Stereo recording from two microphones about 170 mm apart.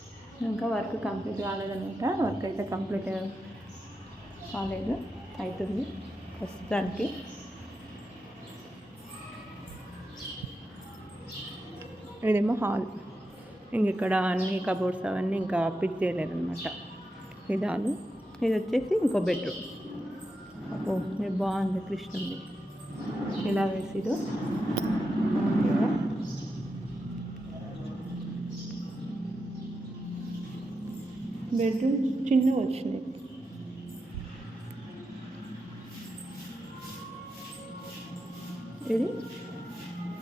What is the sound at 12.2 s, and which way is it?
A woman's voice, 10° right (ahead or behind).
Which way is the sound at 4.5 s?
Centre (ahead or behind).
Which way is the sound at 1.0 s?
5° right (ahead or behind).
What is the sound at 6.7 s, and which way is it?
A woman's voice, 5° left (ahead or behind).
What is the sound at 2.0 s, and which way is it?
A woman's voice, 20° right (ahead or behind).